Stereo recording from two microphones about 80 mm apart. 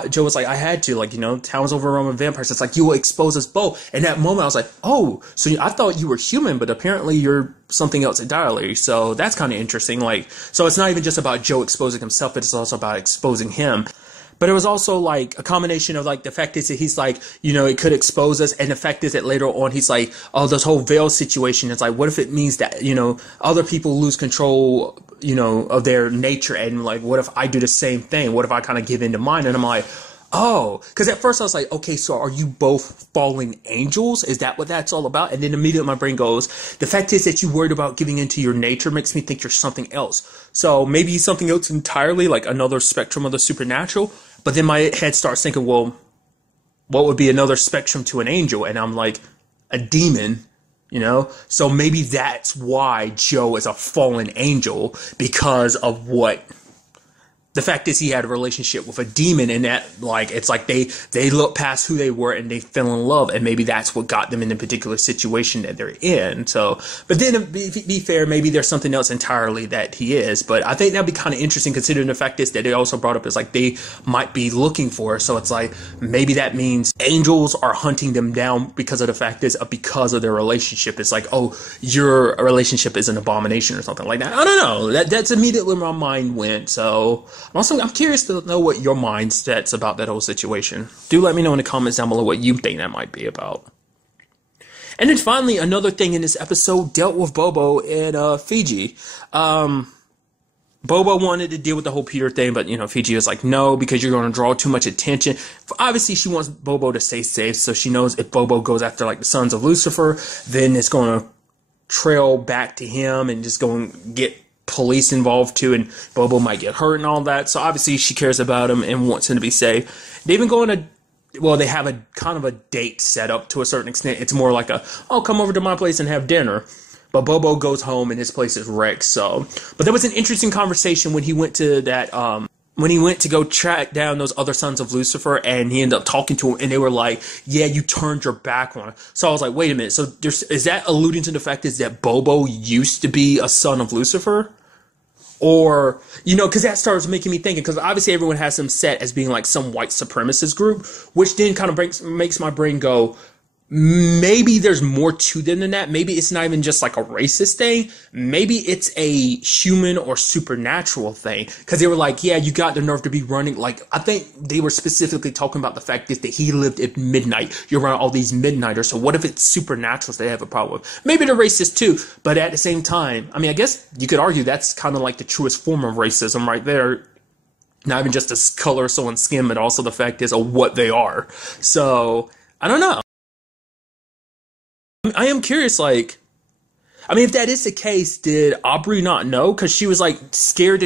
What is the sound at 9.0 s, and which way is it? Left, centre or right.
Speech, centre.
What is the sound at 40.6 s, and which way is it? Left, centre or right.
Speech, right.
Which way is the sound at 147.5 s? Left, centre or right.
Right.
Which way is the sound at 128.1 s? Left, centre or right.
Right.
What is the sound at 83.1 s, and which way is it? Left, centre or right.
Speech, right.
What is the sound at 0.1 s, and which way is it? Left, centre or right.
Speech, right.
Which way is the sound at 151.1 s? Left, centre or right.
Centre.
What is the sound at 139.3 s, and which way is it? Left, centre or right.
Speech, centre.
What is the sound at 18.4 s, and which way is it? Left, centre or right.
Speech, right.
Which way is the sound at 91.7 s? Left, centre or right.
Centre.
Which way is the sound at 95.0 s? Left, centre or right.
Centre.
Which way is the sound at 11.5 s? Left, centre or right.
Right.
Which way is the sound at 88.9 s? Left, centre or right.
Centre.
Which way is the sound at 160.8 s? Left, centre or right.
Right.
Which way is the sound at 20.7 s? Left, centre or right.
Centre.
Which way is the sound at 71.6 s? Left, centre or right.
Centre.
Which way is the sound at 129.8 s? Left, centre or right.
Centre.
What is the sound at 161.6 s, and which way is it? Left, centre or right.
Speech, centre.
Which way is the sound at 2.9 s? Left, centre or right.
Right.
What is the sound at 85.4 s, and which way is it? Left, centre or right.
Speech, right.